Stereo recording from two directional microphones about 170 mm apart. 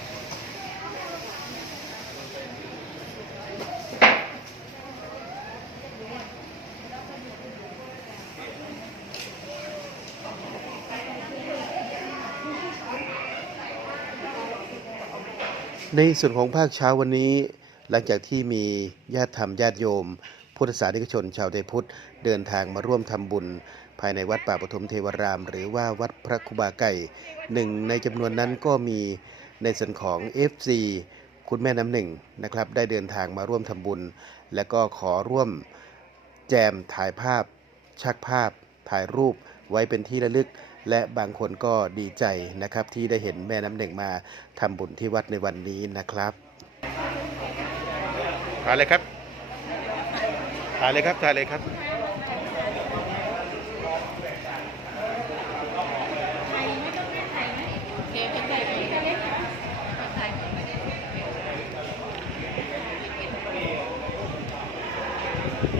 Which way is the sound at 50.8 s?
Centre (ahead or behind).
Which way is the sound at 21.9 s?
25° right (ahead or behind).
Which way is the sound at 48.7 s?
5° right (ahead or behind).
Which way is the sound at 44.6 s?
25° right (ahead or behind).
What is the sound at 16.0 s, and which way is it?
Speech, 25° right (ahead or behind).